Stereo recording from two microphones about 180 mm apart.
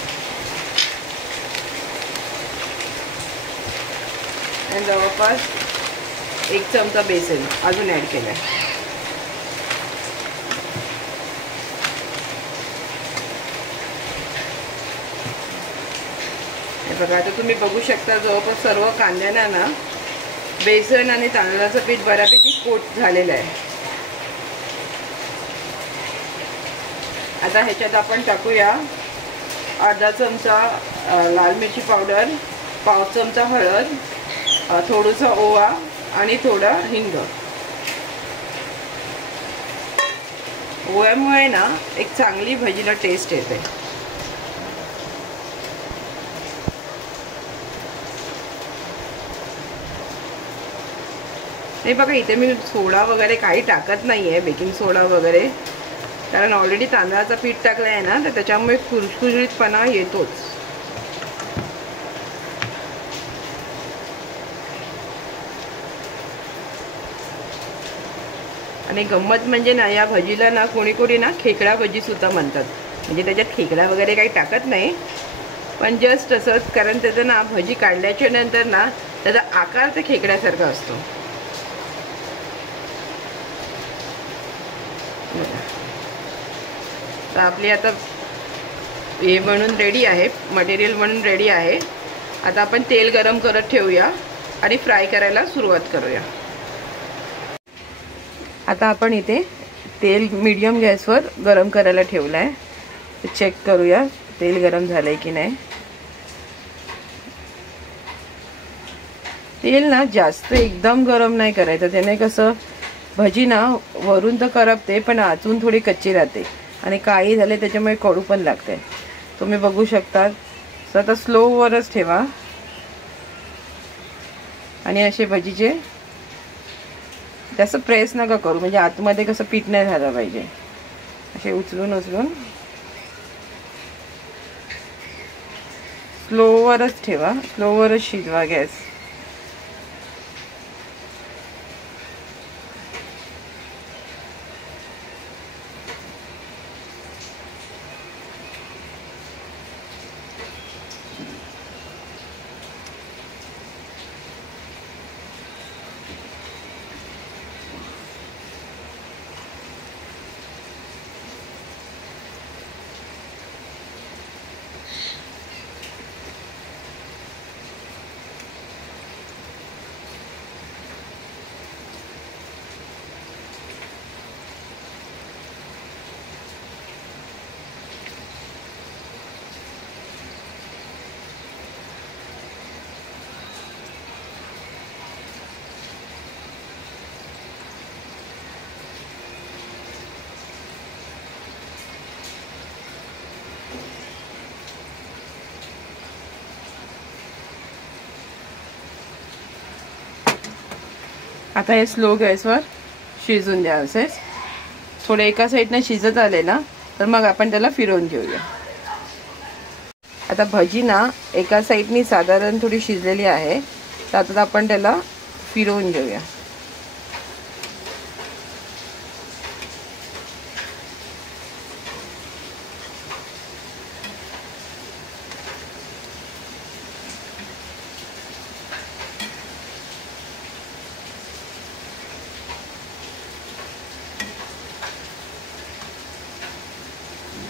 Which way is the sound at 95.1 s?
65° right (ahead or behind).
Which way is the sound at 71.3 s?
55° right (ahead or behind).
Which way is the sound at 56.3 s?
55° right (ahead or behind).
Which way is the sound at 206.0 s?
15° right (ahead or behind).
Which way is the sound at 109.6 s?
15° right (ahead or behind).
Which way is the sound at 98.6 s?
10° right (ahead or behind).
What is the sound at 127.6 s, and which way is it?
Speech, 20° right (ahead or behind).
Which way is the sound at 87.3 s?
60° right (ahead or behind).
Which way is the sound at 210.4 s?
10° right (ahead or behind).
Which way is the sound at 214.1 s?
5° right (ahead or behind).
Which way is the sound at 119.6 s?
15° right (ahead or behind).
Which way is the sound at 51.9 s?
55° right (ahead or behind).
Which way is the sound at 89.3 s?
60° right (ahead or behind).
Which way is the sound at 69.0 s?
55° right (ahead or behind).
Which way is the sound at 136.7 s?
5° right (ahead or behind).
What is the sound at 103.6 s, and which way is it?
Speech, 5° right (ahead or behind).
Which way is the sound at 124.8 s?
20° right (ahead or behind).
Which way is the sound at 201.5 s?
10° right (ahead or behind).